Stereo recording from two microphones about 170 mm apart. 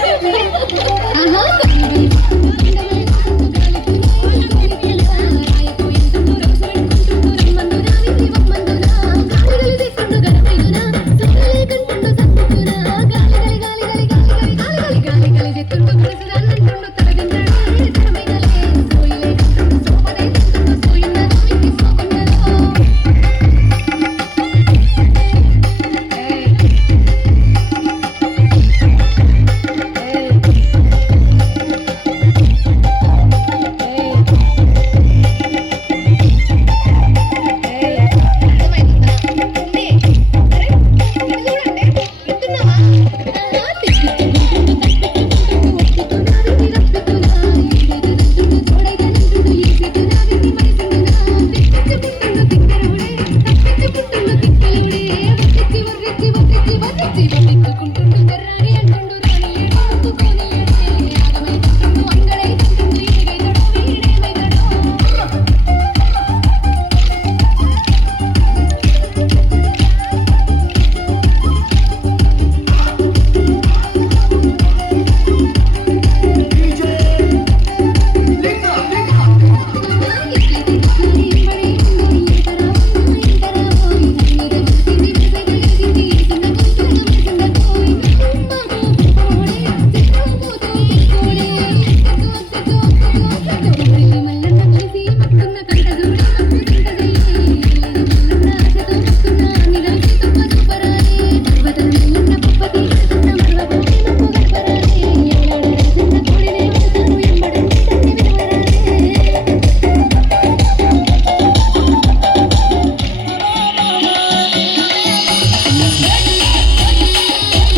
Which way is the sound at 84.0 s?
45° left (ahead or behind).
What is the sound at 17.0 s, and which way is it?
Music, centre (ahead or behind).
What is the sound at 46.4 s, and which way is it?
Music, 5° left (ahead or behind).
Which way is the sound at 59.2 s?
40° left (ahead or behind).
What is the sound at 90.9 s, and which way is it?
Music, 50° left (ahead or behind).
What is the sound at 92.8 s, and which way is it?
Music, 50° left (ahead or behind).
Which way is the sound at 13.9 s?
20° left (ahead or behind).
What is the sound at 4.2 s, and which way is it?
Music, 40° left (ahead or behind).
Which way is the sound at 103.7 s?
10° right (ahead or behind).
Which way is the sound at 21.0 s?
Centre (ahead or behind).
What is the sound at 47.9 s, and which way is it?
Music, 30° left (ahead or behind).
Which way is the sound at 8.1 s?
20° left (ahead or behind).